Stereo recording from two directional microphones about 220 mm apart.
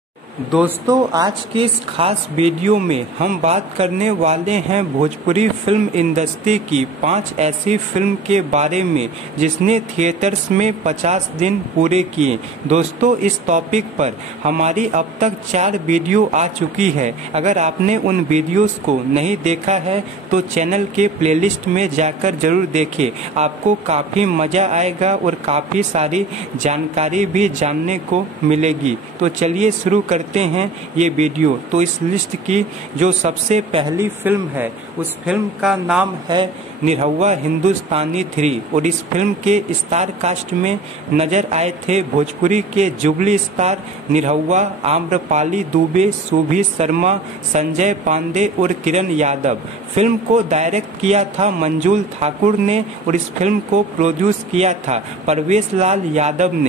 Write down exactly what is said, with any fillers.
दोस्तों आज के इस खास वीडियो में हम बात करने वाले हैं भोजपुरी फिल्म इंडस्ट्री की पांच ऐसी फिल्म के बारे में जिसने थिएटर्स में पचास दिन पूरे किए। दोस्तों इस टॉपिक पर हमारी अब तक चार वीडियो आ चुकी है। अगर आपने उन वीडियोस को नहीं देखा है तो चैनल के प्लेलिस्ट में जाकर जरूर देखें। आपको काफ़ी मज़ा आएगा और काफ़ी सारी जानकारी भी जानने को मिलेगी। तो चलिए शुरू करते हैं ये वीडियो। तो इस लिस्ट की जो सबसे पहली फिल्म है उस फिल्म का नाम है निरहुआ हिंदुस्तानी थ्री और इस फिल्म के स्टार कास्ट में नजर आए थे भोजपुरी के जुबली स्टार निरहुआ, आम्रपाली दुबे, सुभी शर्मा, संजय पांडे और किरण यादव। फिल्म को डायरेक्ट किया था मंजुल ठाकुर ने और इस फिल्म को प्रोड्यूस किया था परवेश लाल यादव ने।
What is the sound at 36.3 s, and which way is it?
A man's voice, 25° right (ahead or behind).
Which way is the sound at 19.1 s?
30° right (ahead or behind).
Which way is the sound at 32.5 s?
30° right (ahead or behind).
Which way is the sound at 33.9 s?
10° right (ahead or behind).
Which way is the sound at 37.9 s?
30° right (ahead or behind).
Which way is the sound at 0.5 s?
5° right (ahead or behind).